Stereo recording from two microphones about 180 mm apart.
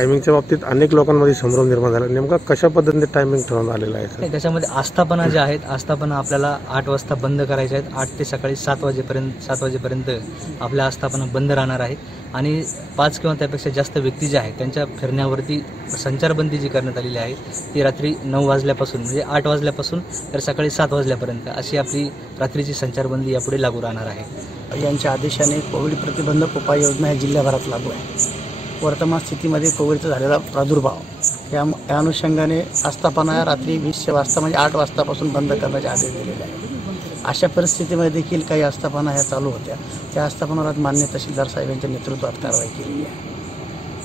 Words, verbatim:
टायमिंगच्या बाबतीत अनेक लोकांमध्ये संभ्रम निर्माण झाला, नेमका कशा पद्धतीने टायमिंग ठरवण्यात आलेला आहे? त्याच्यामध्ये आस्थापना ज्या आहेत, आस्थापना आपल्याला आठ वाजता बंद करायच्या आहेत. आठ ते सकाळी सात वाजेपर्यंत सात वाजेपर्यंत आपल्या आस्थापना बंद राहणार आहे. आणि पाच किंवा त्यापेक्षा जास्त व्यक्ती ज्या आहेत त्यांच्या फिरण्यावरती संचारबंदी जी करण्यात आलेली आहे ती रात्री नऊ वाजल्यापासून म्हणजे आठ वाजल्यापासून तर सकाळी सात वाजल्यापर्यंत अशी आपली रात्रीची संचारबंदी यापुढे लागू राहणार आहे. यांच्या आदेशाने कोविड प्रतिबंधक उपाययोजना या जिल्ह्याभरात लागू आहे. वर्तमान स्थितीमध्ये कोविडचा झालेला प्रादुर्भाव या या अनुषंगाने आस्थापना रात्री वीसशे वाजता म्हणजे आठ वाजतापासून बंद करण्याचे आदेश दिलेले आहे. अशा परिस्थितीमध्ये देखील काही आस्थापना ह्या चालू होत्या. त्या आस्थापनावर मान्य तहसीलदार साहेब यांच्या नेतृत्वात कारवाई केली आहे.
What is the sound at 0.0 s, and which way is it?
Speech, 15° left (ahead or behind).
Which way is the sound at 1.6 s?
5° left (ahead or behind).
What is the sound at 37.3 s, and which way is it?
Speech, centre (ahead or behind).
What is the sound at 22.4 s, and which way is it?
Speech, centre (ahead or behind).